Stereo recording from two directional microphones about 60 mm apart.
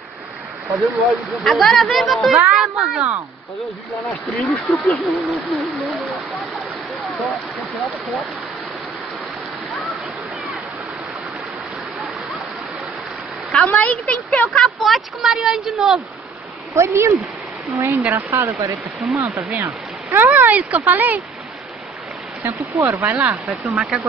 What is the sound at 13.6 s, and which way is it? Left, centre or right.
Speech, left.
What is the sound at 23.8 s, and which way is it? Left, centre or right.
Speech, centre.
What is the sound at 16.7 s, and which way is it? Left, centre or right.
Speech, right.